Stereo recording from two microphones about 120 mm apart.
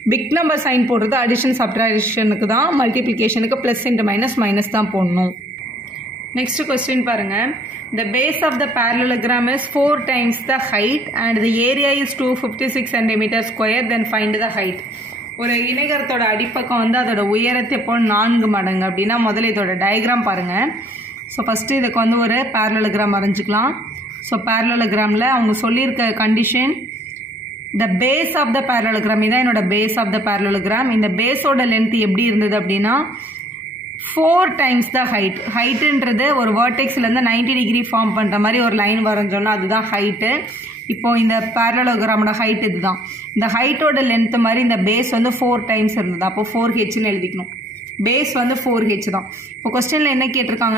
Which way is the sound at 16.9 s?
15° right (ahead or behind).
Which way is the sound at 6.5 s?
10° right (ahead or behind).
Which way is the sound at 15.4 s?
25° right (ahead or behind).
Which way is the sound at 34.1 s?
15° right (ahead or behind).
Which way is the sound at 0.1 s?
20° right (ahead or behind).